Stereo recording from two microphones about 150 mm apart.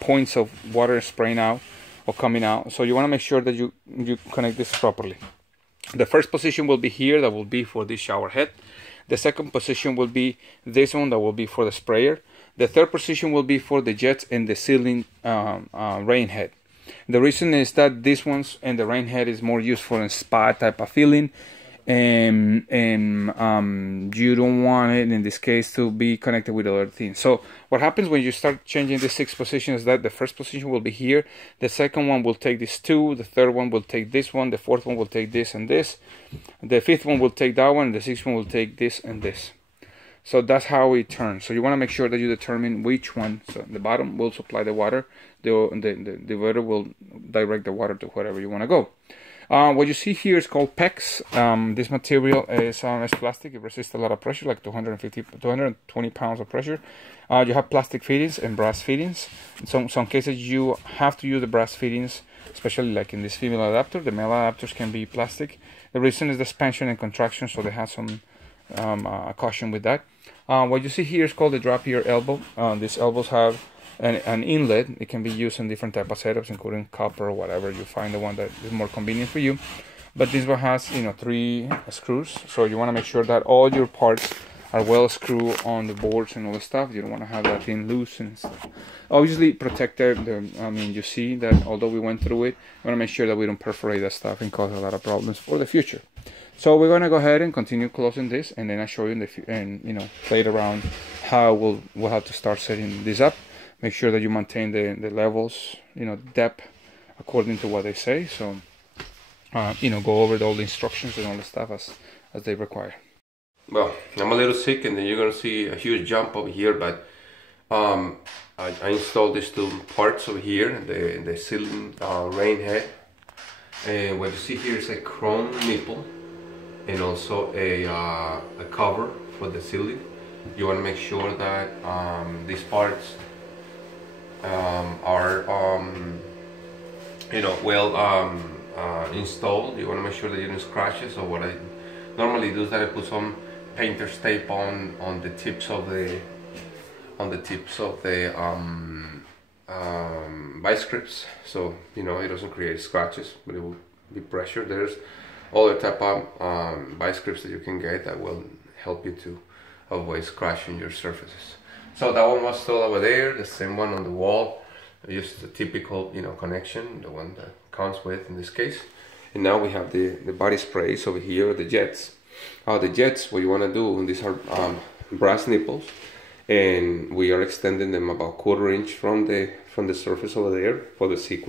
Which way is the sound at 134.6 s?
10° left (ahead or behind).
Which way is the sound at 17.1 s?
15° left (ahead or behind).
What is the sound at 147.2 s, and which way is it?
Speech, 20° left (ahead or behind).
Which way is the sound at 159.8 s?
20° left (ahead or behind).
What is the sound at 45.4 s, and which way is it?
Speech, 10° left (ahead or behind).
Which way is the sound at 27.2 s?
5° left (ahead or behind).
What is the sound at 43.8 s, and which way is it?
Speech, 5° left (ahead or behind).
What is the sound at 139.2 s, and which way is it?
Speech, 5° left (ahead or behind).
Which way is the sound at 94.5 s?
25° left (ahead or behind).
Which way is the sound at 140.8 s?
10° left (ahead or behind).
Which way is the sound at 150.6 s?
35° left (ahead or behind).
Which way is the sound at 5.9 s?
Centre (ahead or behind).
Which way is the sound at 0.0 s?
10° left (ahead or behind).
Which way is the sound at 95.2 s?
40° left (ahead or behind).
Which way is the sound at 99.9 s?
30° left (ahead or behind).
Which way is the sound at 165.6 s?
15° left (ahead or behind).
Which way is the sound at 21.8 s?
25° left (ahead or behind).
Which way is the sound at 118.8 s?
10° left (ahead or behind).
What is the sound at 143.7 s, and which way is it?
Speech, 10° left (ahead or behind).